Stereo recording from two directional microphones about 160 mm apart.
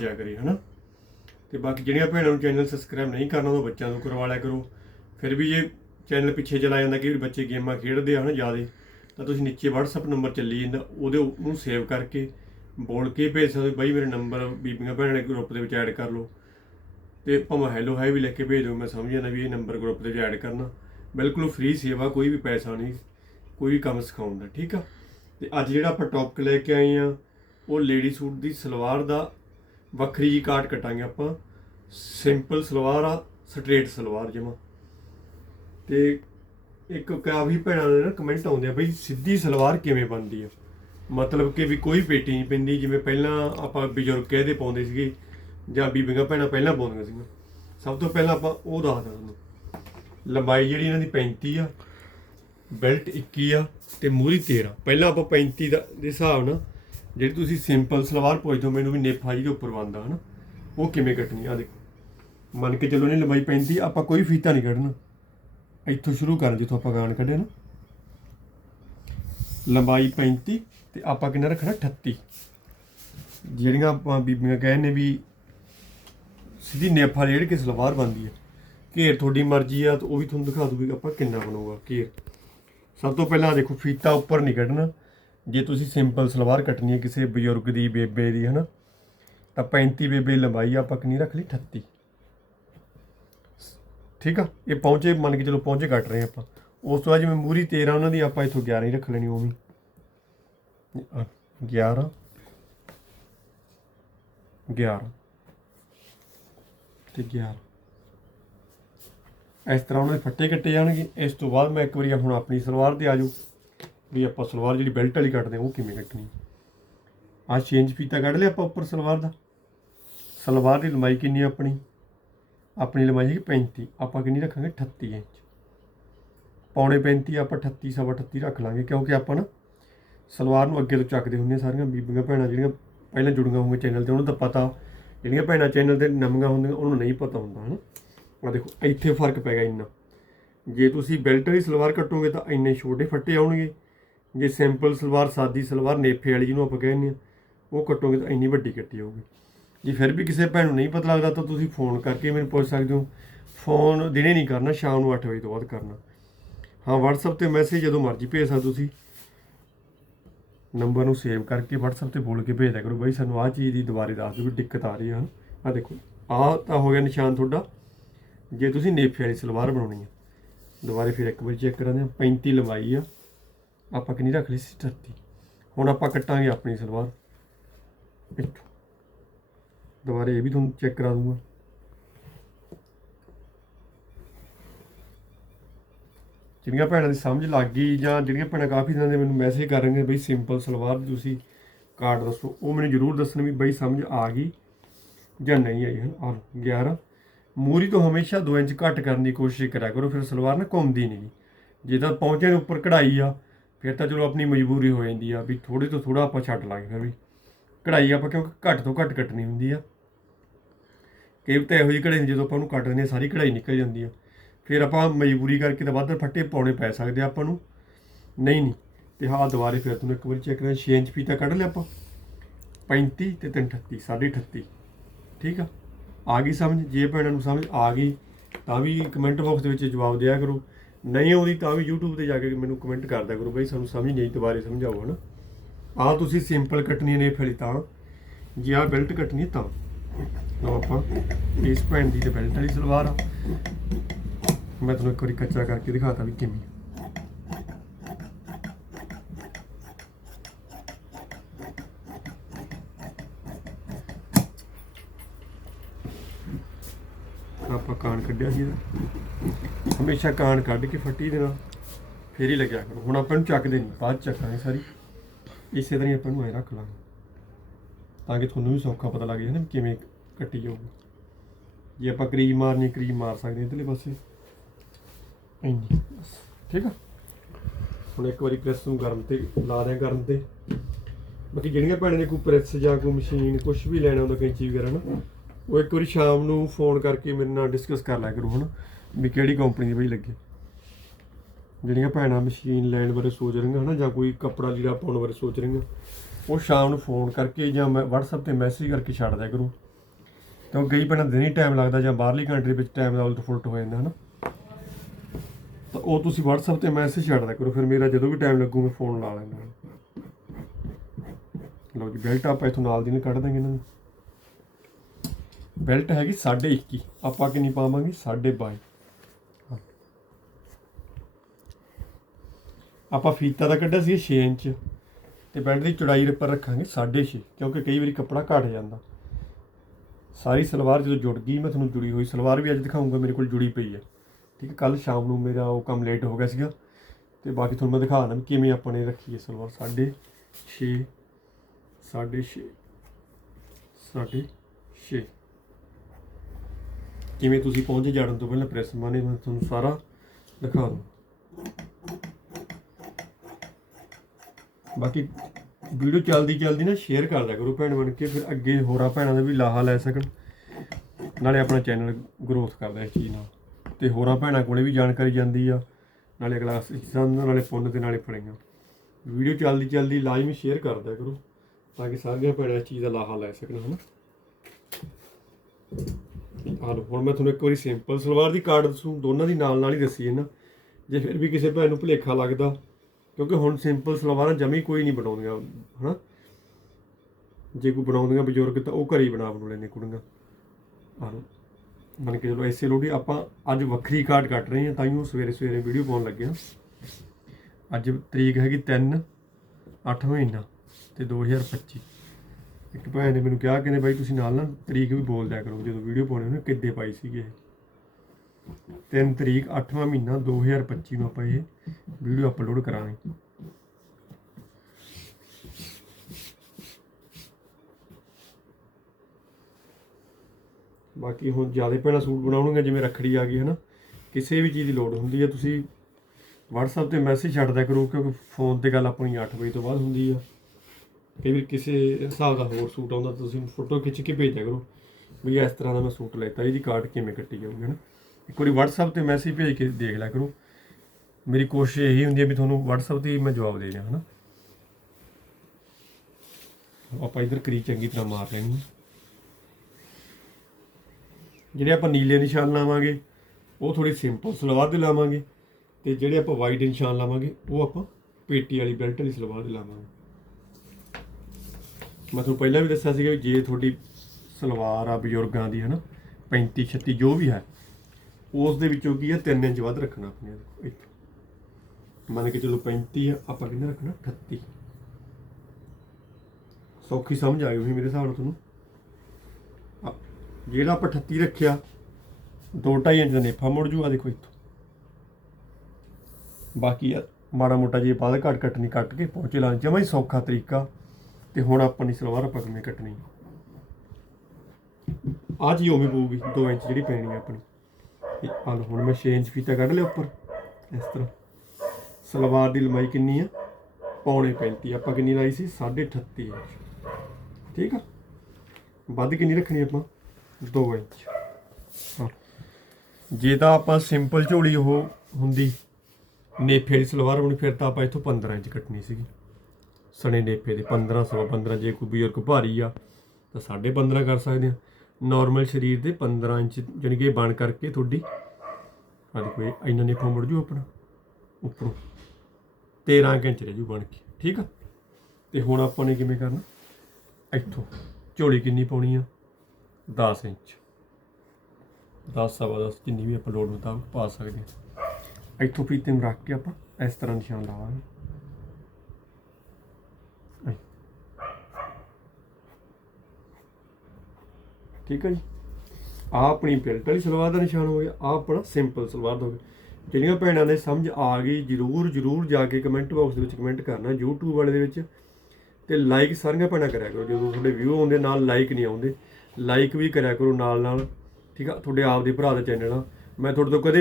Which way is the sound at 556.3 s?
15° left (ahead or behind).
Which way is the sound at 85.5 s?
35° left (ahead or behind).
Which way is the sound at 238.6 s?
5° left (ahead or behind).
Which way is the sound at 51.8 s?
15° left (ahead or behind).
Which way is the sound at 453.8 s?
35° left (ahead or behind).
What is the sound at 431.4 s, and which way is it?
Speech, 40° left (ahead or behind).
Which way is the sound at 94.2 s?
10° left (ahead or behind).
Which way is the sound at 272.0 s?
25° left (ahead or behind).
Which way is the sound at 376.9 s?
55° left (ahead or behind).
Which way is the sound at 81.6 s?
5° left (ahead or behind).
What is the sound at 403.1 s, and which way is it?
Speech, centre (ahead or behind).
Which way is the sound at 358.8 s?
20° left (ahead or behind).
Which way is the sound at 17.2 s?
5° left (ahead or behind).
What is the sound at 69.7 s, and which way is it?
Speech, 60° left (ahead or behind).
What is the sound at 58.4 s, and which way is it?
Speech, 5° left (ahead or behind).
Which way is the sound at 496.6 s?
15° left (ahead or behind).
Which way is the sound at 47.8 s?
5° left (ahead or behind).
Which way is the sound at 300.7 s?
20° left (ahead or behind).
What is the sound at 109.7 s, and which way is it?
Speech, 20° left (ahead or behind).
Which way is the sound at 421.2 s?
25° left (ahead or behind).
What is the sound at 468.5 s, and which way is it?
Speech, 25° left (ahead or behind).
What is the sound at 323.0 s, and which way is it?
Speech, 40° left (ahead or behind).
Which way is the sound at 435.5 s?
30° left (ahead or behind).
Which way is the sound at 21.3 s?
30° left (ahead or behind).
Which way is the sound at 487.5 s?
20° left (ahead or behind).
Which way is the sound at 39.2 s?
10° left (ahead or behind).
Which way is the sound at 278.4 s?
35° left (ahead or behind).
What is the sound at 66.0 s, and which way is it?
Speech, 35° left (ahead or behind).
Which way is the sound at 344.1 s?
15° left (ahead or behind).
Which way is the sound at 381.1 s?
30° left (ahead or behind).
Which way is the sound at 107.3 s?
25° left (ahead or behind).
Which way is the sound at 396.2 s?
25° left (ahead or behind).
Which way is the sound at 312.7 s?
30° left (ahead or behind).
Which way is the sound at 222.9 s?
5° left (ahead or behind).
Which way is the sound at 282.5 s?
40° left (ahead or behind).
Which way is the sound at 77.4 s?
10° left (ahead or behind).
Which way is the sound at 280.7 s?
70° left (ahead or behind).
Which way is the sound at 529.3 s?
25° left (ahead or behind).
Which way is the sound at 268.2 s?
30° left (ahead or behind).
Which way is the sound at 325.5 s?
35° left (ahead or behind).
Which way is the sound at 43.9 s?
5° left (ahead or behind).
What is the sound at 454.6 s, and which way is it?
Speech, 30° left (ahead or behind).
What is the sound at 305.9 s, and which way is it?
Speech, 30° left (ahead or behind).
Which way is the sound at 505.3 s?
15° left (ahead or behind).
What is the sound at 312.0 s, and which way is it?
Speech, 10° left (ahead or behind).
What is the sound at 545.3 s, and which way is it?
Speech, 10° left (ahead or behind).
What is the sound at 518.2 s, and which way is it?
A man's voice, 25° left (ahead or behind).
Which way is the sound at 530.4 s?
15° left (ahead or behind).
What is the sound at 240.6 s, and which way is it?
A man's voice, 10° left (ahead or behind).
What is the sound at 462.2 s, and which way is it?
Speech, 45° left (ahead or behind).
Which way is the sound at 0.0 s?
5° left (ahead or behind).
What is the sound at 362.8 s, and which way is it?
Speech, 30° left (ahead or behind).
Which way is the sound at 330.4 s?
30° left (ahead or behind).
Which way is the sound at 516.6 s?
40° left (ahead or behind).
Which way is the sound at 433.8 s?
40° left (ahead or behind).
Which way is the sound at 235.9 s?
25° left (ahead or behind).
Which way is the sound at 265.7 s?
20° left (ahead or behind).